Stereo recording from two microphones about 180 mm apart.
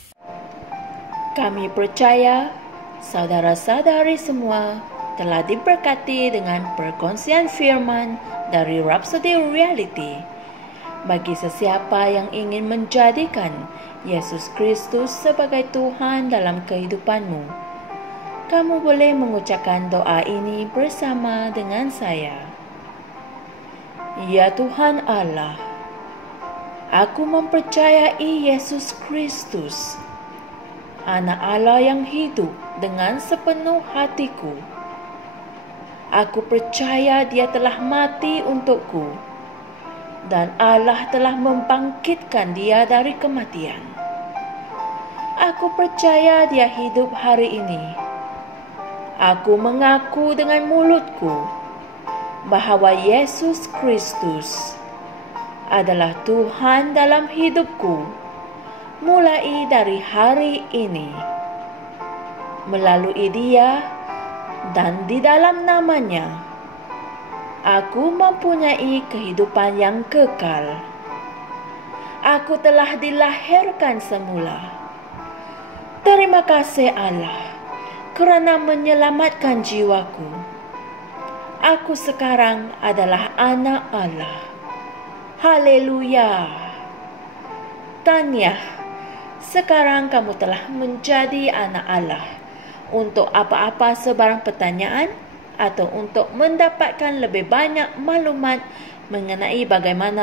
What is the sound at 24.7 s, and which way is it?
A woman's voice, 40° right (ahead or behind).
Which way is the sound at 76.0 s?
40° right (ahead or behind).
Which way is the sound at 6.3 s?
45° right (ahead or behind).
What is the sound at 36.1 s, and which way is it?
A woman's voice, 45° right (ahead or behind).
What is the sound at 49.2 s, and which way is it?
A woman's voice, 40° right (ahead or behind).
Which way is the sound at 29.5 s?
40° right (ahead or behind).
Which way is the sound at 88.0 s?
45° right (ahead or behind).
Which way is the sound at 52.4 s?
40° right (ahead or behind).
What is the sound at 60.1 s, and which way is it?
A woman's voice, 40° right (ahead or behind).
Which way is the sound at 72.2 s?
45° right (ahead or behind).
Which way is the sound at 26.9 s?
45° right (ahead or behind).